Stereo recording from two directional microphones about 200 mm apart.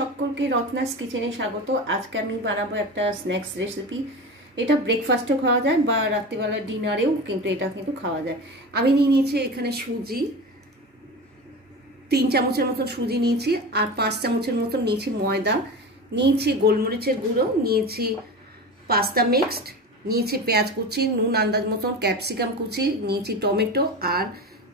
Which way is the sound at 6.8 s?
65° right (ahead or behind).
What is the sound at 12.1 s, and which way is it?
A woman's voice, 55° right (ahead or behind).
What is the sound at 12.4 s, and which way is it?
A woman's voice, 55° right (ahead or behind).